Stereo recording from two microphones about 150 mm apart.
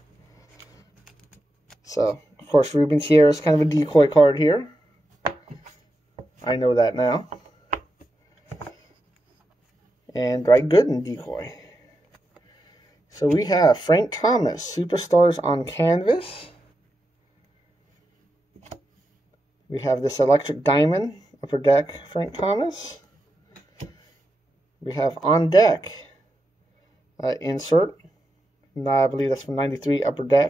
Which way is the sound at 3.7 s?
30° left (ahead or behind).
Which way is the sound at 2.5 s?
35° right (ahead or behind).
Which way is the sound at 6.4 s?
30° left (ahead or behind).